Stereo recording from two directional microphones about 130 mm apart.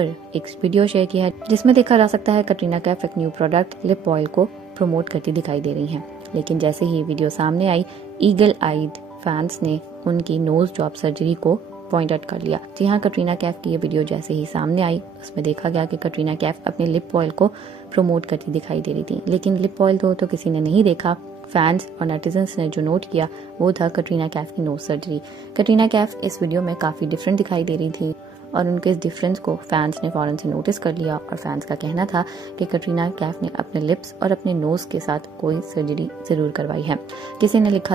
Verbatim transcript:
एक video share किया है जिसमें देखा जा सकता है कटरीना कैफ एक न्यू प्रोडक्ट लिप ऑयल को प्रमोट करती दिखाई दे रही हैं। लेकिन जैसे ही वीडियो सामने आई, ईगल आइड फैंस ने उनकी नोज जॉब सर्जरी को पॉइंट आउट कर लिया। जी हाँ, कटरीना कैफ की ये वीडियो जैसे ही सामने आई उसमें देखा गया कि कटरीना कैफ अपने लिप ऑयल को प्रमोट करती दिखाई दे रही थी। लेकिन लिप ऑयल तो, तो किसी ने नहीं देखा। फैंस और नेटिजन्स ने जो नोट किया वो था कटरीना कैफ की नोज सर्जरी। कटरीना कैफ इस वीडियो में काफी डिफरेंट दिखाई दे रही थी और उनके इस डिफरेंस को फैंस ने फौरन से नोटिस कर लिया और फैंस का कहना था कि कटरीना कैफ ने अपने लिप्स और अपने नोज के साथ कोई सर्जरी जरूर करवाई है। किसी ने लिखा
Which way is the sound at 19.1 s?
45° right (ahead or behind).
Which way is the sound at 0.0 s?
45° right (ahead or behind).